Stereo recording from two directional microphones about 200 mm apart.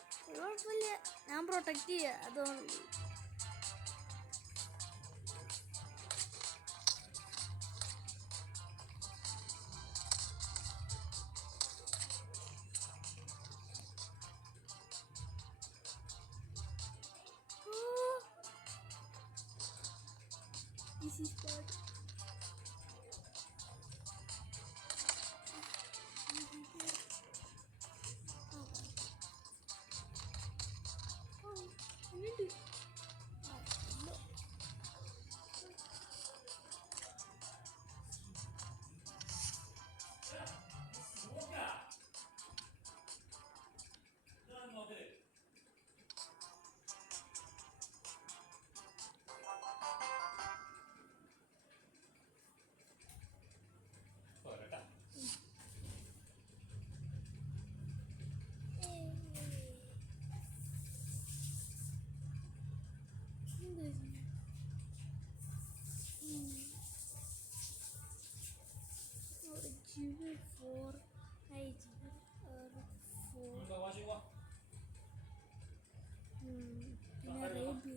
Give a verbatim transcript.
കുഴപ്പമില്ല, ഞാൻ പ്രൊട്ടക്ട് ചെയ്യാം. അതുകൊണ്ട് easy spot. Oh, really? Oh, no. G B four, I G B four. Hmm.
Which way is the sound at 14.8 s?
25° right (ahead or behind).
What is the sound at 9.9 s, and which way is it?
Music, 25° right (ahead or behind).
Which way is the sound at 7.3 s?
50° right (ahead or behind).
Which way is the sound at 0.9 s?
Centre (ahead or behind).